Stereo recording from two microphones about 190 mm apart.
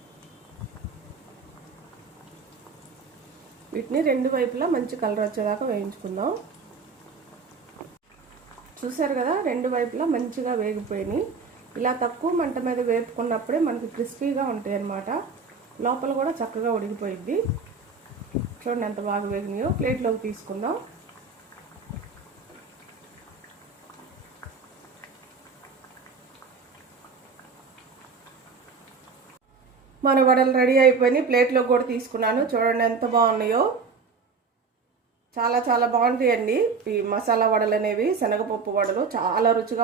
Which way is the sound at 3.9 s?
50° right (ahead or behind).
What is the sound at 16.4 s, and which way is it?
A woman's voice, 40° right (ahead or behind).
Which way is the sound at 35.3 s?
50° right (ahead or behind).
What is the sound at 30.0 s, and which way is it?
A woman's voice, 50° right (ahead or behind).